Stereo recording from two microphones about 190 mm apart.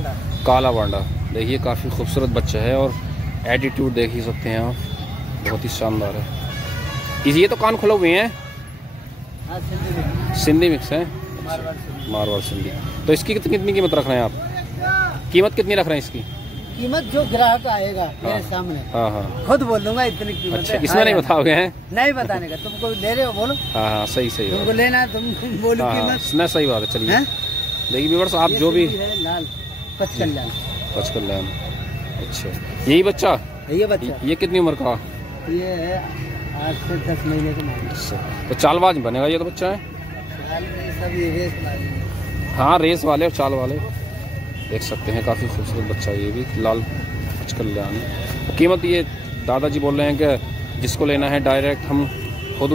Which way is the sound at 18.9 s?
Centre (ahead or behind).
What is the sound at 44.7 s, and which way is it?
Speech, centre (ahead or behind).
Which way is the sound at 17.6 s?
30° left (ahead or behind).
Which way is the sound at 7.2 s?
Centre (ahead or behind).